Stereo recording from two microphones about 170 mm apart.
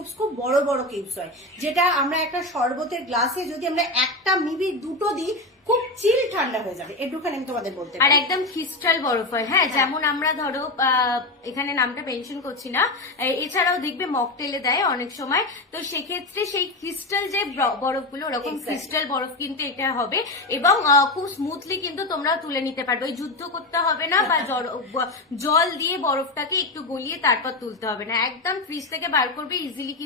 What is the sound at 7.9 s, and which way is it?
A woman's voice, 20° left (ahead or behind).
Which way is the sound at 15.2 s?
20° left (ahead or behind).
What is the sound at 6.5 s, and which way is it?
A woman's voice, centre (ahead or behind).